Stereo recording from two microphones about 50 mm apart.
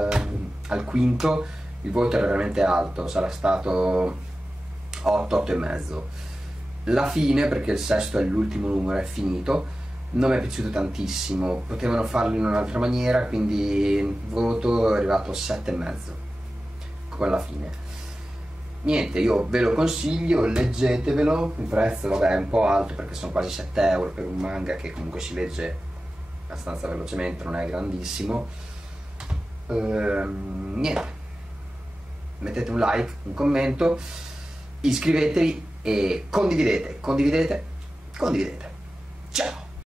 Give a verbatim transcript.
al quinto il voto era veramente alto, sarà stato otto, otto e mezzo. La fine, perché il sesto è l'ultimo numero, è finito, non mi è piaciuto tantissimo, potevano farlo in un'altra maniera, quindi il voto è arrivato a sette e mezzo con la fine. Niente, io ve lo consiglio, leggetevelo. Il prezzo vabbè è un po' alto perché sono quasi sette euro per un manga che comunque si legge abbastanza velocemente, non è grandissimo. Ehm, niente, mettete un like, un commento, iscrivetevi e condividete, condividete, condividete. Ciao!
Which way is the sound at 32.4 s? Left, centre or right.
Centre.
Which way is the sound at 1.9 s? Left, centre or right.
Centre.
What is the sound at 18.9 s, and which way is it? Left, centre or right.
Speech, centre.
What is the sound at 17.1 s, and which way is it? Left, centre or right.
Speech, centre.